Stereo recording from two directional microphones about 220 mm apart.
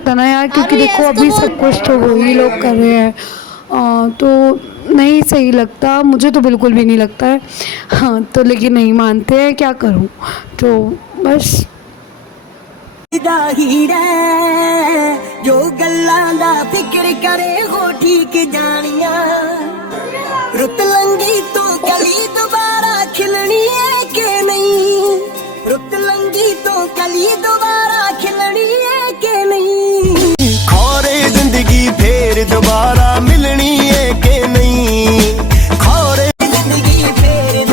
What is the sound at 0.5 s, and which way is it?
Speech, 20° right (ahead or behind).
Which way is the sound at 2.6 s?
40° left (ahead or behind).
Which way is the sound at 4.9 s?
40° left (ahead or behind).